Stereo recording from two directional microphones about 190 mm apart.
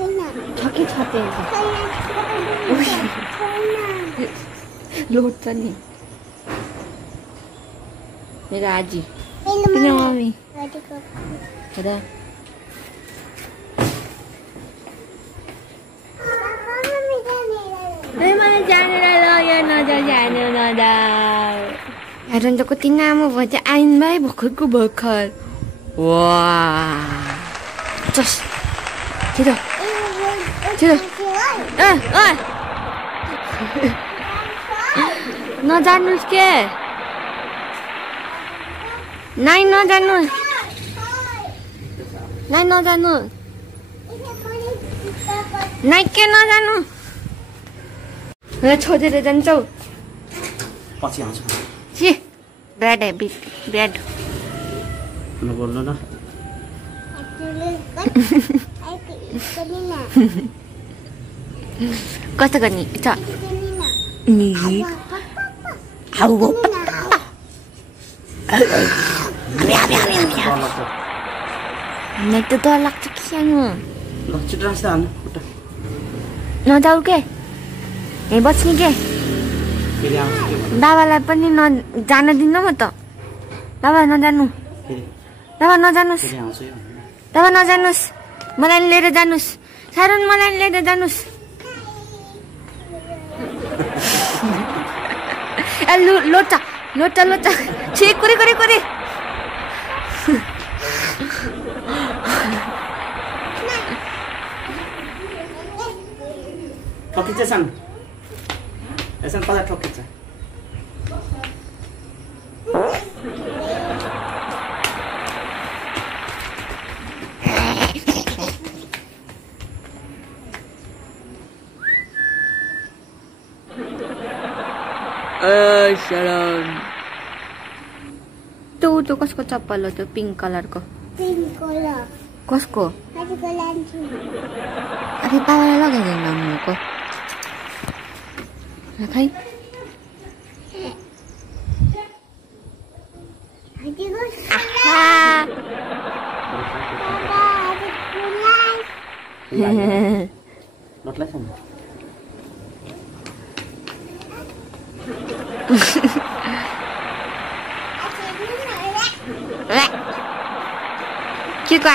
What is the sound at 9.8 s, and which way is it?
A child's voice, 35° left (ahead or behind).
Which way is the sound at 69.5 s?
5° left (ahead or behind).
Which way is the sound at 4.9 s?
25° right (ahead or behind).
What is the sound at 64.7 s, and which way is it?
A woman's voice, 5° left (ahead or behind).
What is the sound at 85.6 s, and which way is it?
A woman's voice, 10° left (ahead or behind).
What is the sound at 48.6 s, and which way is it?
A woman's voice, centre (ahead or behind).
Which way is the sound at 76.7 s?
5° left (ahead or behind).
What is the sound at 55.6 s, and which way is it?
A woman's voice, centre (ahead or behind).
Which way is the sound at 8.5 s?
25° right (ahead or behind).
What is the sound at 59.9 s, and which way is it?
A woman's voice, 5° right (ahead or behind).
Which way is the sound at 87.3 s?
5° left (ahead or behind).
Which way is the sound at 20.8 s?
40° left (ahead or behind).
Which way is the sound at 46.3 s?
5° left (ahead or behind).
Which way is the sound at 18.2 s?
60° left (ahead or behind).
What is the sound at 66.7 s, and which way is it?
Baby laughter, 10° right (ahead or behind).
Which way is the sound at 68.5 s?
5° left (ahead or behind).